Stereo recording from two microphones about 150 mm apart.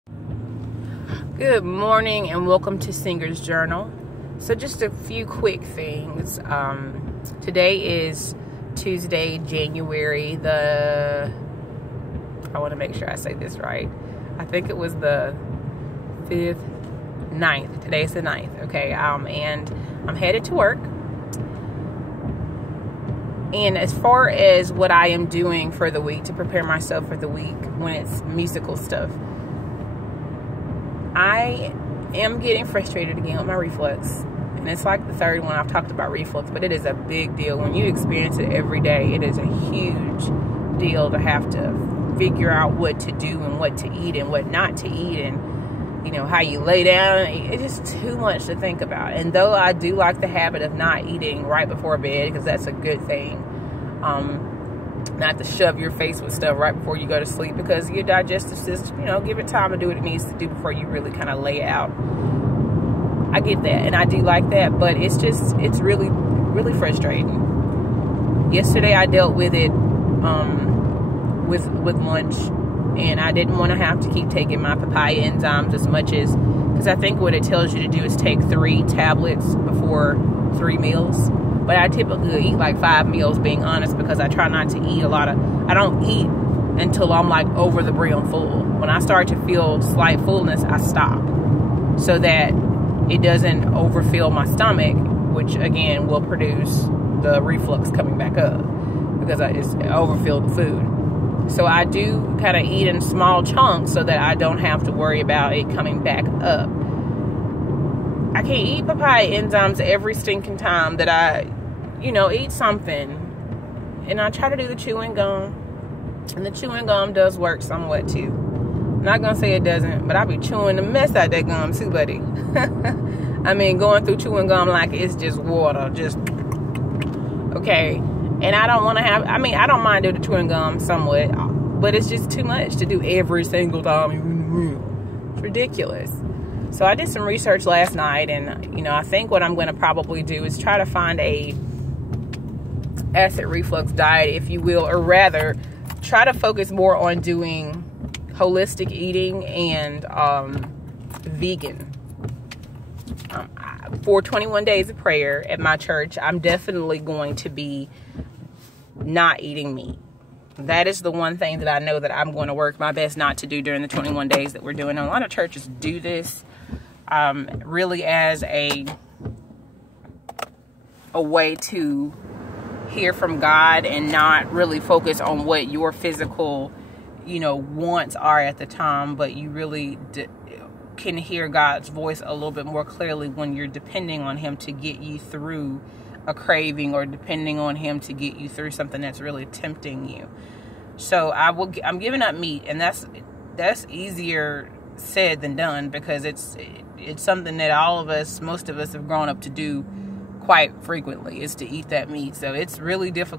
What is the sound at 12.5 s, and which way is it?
Speech, 10° right (ahead or behind).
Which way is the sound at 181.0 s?
Centre (ahead or behind).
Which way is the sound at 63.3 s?
10° right (ahead or behind).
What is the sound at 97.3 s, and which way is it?
Speech, 10° right (ahead or behind).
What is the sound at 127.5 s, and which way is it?
Speech, 5° right (ahead or behind).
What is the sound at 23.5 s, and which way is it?
Speech, 10° right (ahead or behind).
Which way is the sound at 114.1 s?
15° right (ahead or behind).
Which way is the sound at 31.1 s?
15° right (ahead or behind).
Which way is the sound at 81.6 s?
10° right (ahead or behind).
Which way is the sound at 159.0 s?
5° right (ahead or behind).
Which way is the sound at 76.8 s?
10° right (ahead or behind).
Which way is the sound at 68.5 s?
15° right (ahead or behind).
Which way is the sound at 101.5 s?
10° right (ahead or behind).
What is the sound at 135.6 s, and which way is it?
Speech, 15° right (ahead or behind).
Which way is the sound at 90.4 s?
5° right (ahead or behind).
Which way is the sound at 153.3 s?
10° right (ahead or behind).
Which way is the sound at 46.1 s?
15° right (ahead or behind).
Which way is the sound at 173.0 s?
5° left (ahead or behind).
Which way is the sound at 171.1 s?
15° left (ahead or behind).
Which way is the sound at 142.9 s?
10° right (ahead or behind).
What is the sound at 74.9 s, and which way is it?
Speech, 5° right (ahead or behind).